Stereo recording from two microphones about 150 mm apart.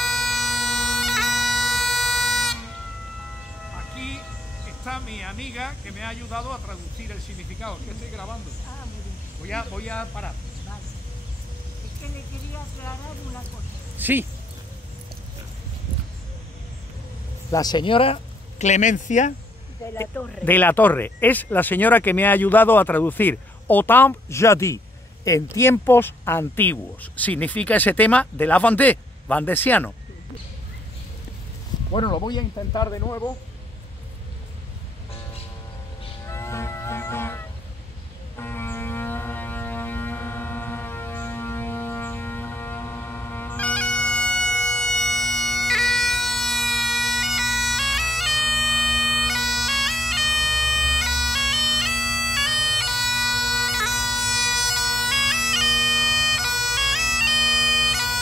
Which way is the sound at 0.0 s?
Centre (ahead or behind).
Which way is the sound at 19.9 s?
15° left (ahead or behind).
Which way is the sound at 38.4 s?
15° left (ahead or behind).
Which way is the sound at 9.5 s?
5° left (ahead or behind).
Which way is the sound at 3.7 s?
Centre (ahead or behind).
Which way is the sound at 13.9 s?
10° right (ahead or behind).